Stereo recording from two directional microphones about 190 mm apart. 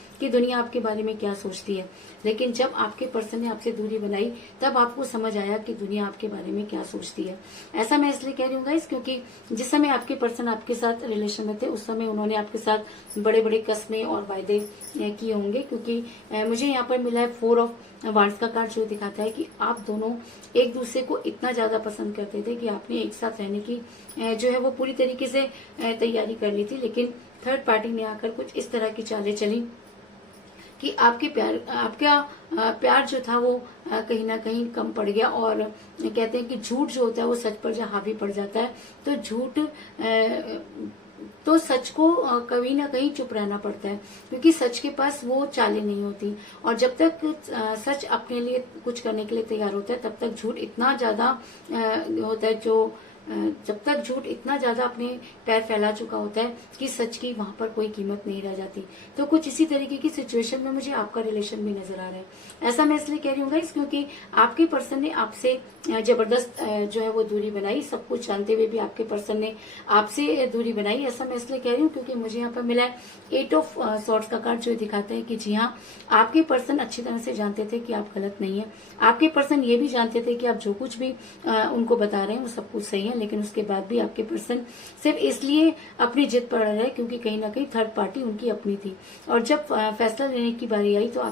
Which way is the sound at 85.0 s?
40° left (ahead or behind).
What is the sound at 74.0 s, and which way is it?
A woman's voice, 40° left (ahead or behind).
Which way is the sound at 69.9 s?
35° left (ahead or behind).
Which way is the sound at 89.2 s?
40° left (ahead or behind).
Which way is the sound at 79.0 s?
40° left (ahead or behind).